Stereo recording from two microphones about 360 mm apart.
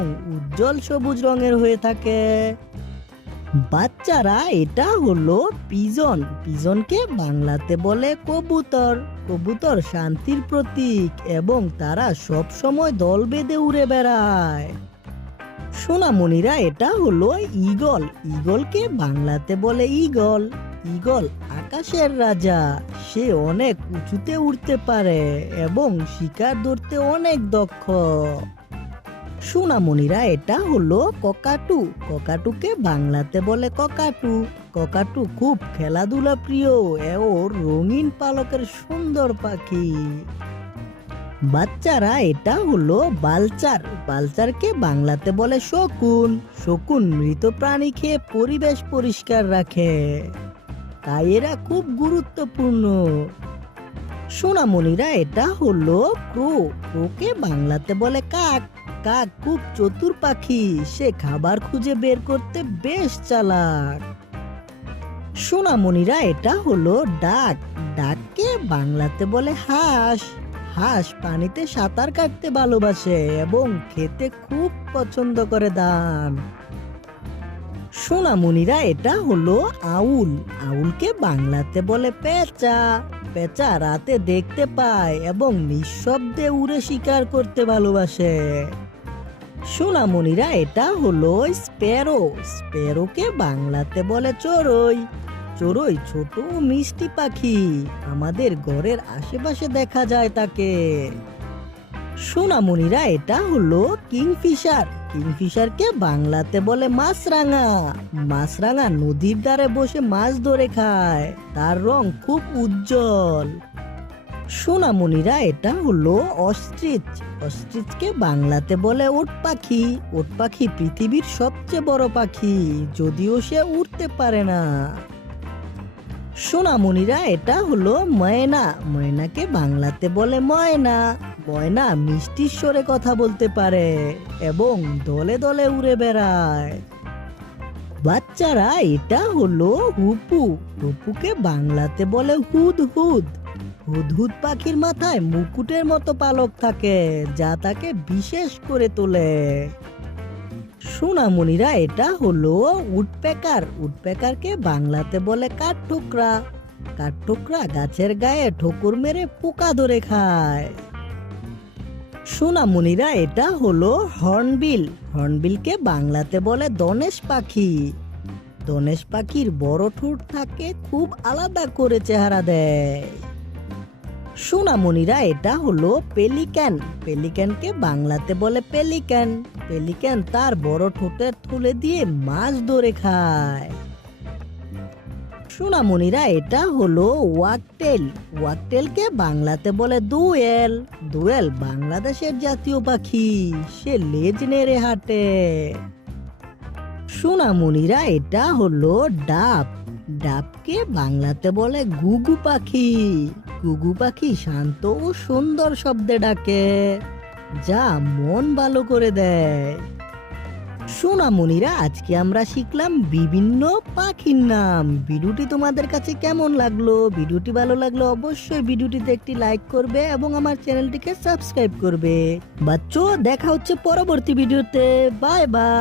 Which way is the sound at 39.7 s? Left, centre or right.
Centre.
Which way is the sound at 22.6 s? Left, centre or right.
Centre.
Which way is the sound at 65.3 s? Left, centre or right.
Centre.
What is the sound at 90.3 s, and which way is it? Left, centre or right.
Speech, centre.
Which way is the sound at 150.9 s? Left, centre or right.
Centre.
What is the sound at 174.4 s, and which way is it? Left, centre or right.
Speech, centre.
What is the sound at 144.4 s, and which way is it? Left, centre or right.
Speech, centre.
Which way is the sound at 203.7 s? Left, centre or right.
Centre.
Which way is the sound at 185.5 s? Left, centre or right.
Centre.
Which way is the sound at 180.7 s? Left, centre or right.
Left.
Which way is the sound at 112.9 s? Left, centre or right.
Centre.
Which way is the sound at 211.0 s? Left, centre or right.
Centre.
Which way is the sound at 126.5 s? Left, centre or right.
Centre.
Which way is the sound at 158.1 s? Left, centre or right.
Centre.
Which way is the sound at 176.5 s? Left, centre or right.
Centre.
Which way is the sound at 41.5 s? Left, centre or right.
Centre.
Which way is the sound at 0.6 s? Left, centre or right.
Centre.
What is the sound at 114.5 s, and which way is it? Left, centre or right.
Speech, centre.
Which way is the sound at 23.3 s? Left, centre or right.
Left.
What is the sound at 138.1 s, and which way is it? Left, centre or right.
Speech, centre.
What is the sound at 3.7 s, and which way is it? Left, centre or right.
Speech, centre.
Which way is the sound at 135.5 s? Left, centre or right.
Centre.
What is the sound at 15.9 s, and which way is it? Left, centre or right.
Speech, centre.